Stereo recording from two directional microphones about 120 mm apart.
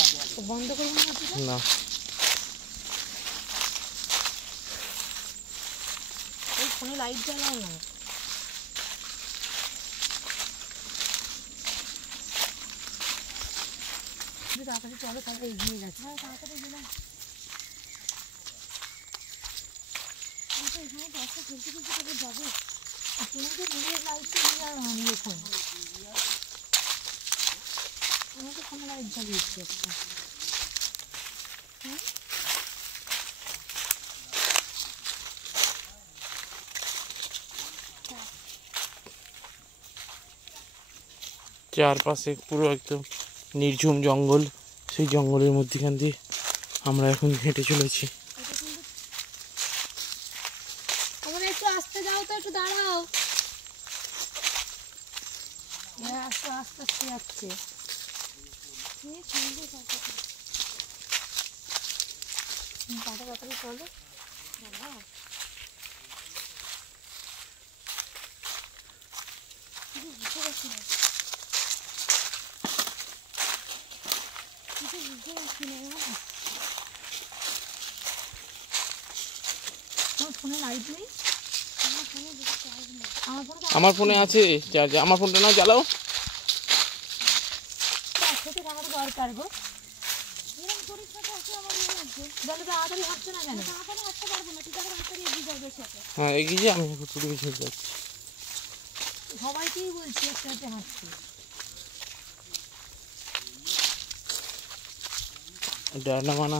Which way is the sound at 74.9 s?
40° right (ahead or behind).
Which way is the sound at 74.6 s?
20° right (ahead or behind).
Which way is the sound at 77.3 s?
30° right (ahead or behind).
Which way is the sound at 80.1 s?
25° right (ahead or behind).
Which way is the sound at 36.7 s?
35° right (ahead or behind).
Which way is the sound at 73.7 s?
40° right (ahead or behind).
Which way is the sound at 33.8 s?
Centre (ahead or behind).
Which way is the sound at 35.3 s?
30° right (ahead or behind).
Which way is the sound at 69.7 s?
15° right (ahead or behind).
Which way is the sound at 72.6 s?
30° right (ahead or behind).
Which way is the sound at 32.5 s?
Centre (ahead or behind).